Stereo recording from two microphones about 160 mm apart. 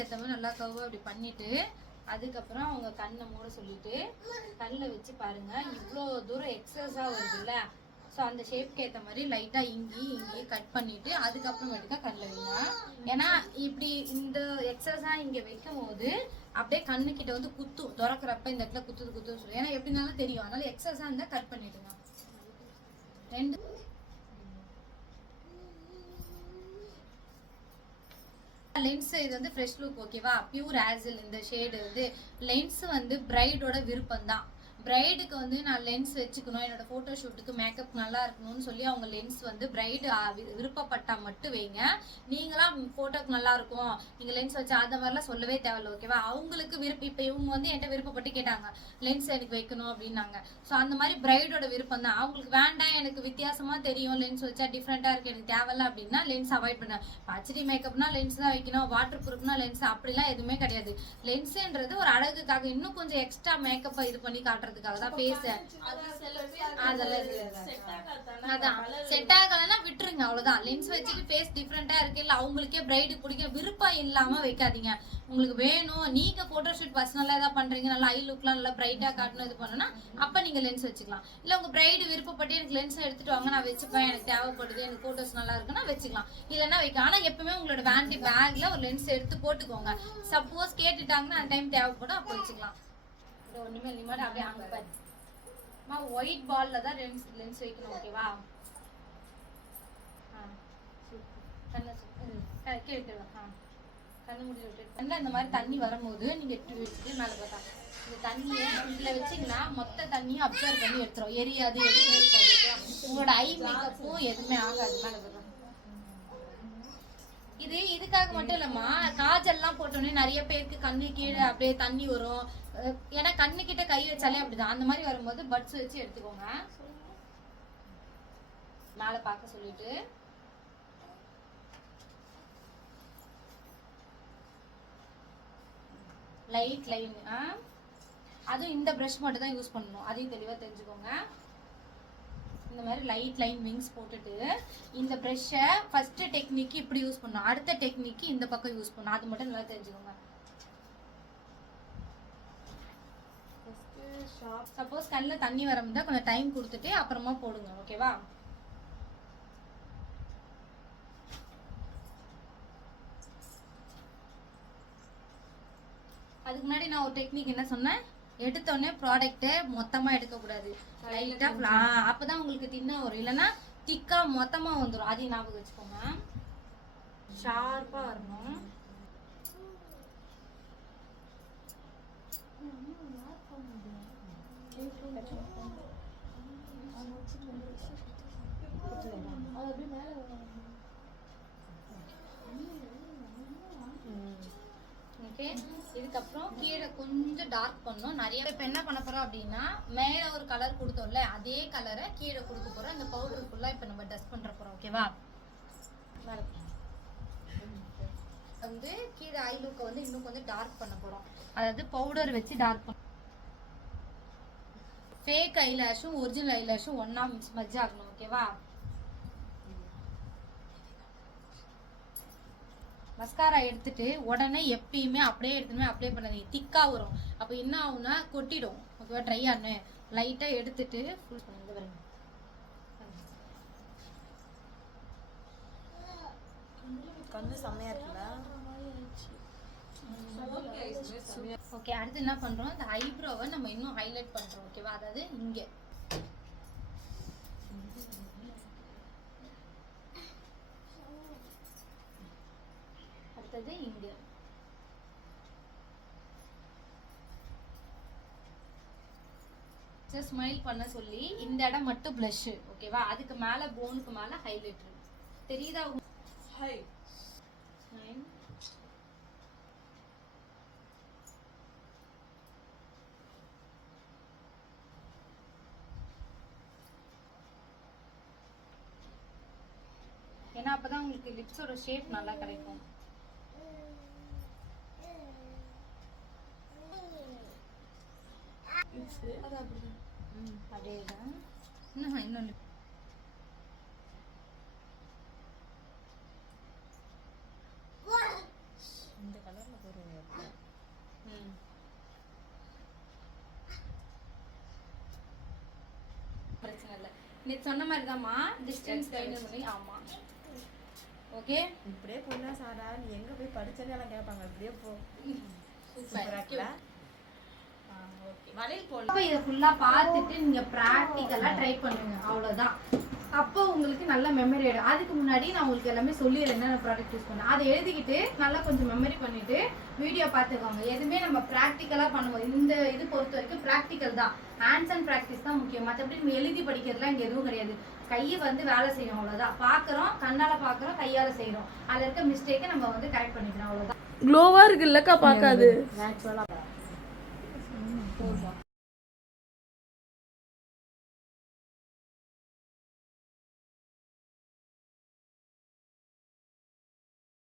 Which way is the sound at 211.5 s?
5° right (ahead or behind).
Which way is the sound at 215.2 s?
30° right (ahead or behind).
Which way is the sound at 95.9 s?
20° right (ahead or behind).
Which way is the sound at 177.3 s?
20° right (ahead or behind).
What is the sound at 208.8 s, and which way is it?
A woman's voice, 25° right (ahead or behind).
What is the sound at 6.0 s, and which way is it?
A woman's voice, 20° right (ahead or behind).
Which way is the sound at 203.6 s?
25° right (ahead or behind).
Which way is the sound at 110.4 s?
25° right (ahead or behind).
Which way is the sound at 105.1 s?
25° right (ahead or behind).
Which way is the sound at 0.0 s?
25° right (ahead or behind).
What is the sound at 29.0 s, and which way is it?
A woman's voice, 25° right (ahead or behind).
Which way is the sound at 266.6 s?
30° left (ahead or behind).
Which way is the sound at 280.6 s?
15° right (ahead or behind).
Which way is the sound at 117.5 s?
25° right (ahead or behind).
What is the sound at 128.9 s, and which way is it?
A woman's voice, 25° right (ahead or behind).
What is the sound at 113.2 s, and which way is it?
A woman's voice, 30° right (ahead or behind).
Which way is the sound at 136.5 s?
20° right (ahead or behind).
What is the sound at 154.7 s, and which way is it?
A woman's voice, 25° right (ahead or behind).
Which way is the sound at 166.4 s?
20° right (ahead or behind).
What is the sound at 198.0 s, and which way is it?
A woman's voice, 25° right (ahead or behind).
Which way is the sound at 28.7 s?
25° right (ahead or behind).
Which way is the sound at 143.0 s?
25° right (ahead or behind).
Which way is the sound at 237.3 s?
15° right (ahead or behind).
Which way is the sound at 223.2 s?
25° right (ahead or behind).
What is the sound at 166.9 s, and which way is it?
A woman's voice, 25° right (ahead or behind).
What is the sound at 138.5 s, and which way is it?
A woman's voice, 25° right (ahead or behind).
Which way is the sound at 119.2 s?
30° right (ahead or behind).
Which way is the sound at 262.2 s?
25° right (ahead or behind).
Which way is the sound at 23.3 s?
20° right (ahead or behind).